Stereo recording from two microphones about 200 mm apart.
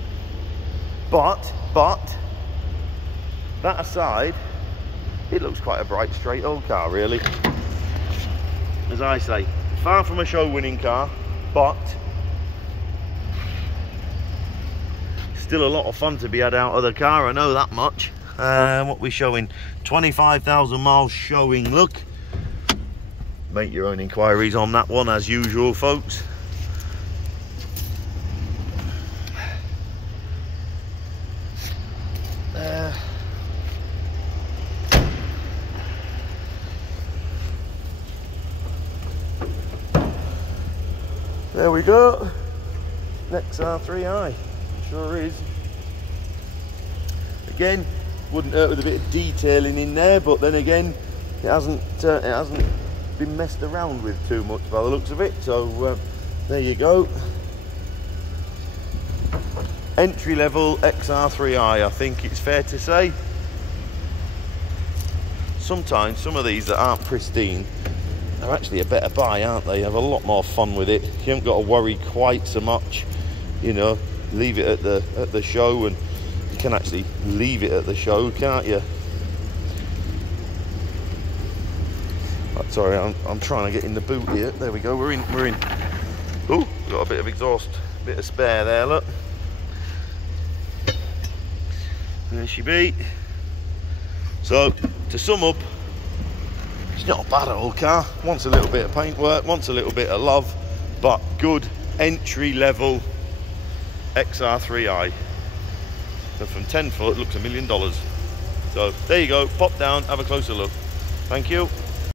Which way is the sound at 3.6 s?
10° right (ahead or behind).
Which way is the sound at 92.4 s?
10° right (ahead or behind).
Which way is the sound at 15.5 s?
15° right (ahead or behind).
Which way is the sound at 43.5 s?
Centre (ahead or behind).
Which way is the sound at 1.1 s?
15° right (ahead or behind).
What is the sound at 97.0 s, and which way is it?
Speech, 20° right (ahead or behind).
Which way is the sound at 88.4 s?
5° right (ahead or behind).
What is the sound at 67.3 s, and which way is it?
Speech, 25° right (ahead or behind).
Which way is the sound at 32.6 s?
20° right (ahead or behind).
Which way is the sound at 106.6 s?
5° right (ahead or behind).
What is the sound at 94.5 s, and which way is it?
Speech, 5° right (ahead or behind).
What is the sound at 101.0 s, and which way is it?
Speech, 5° right (ahead or behind).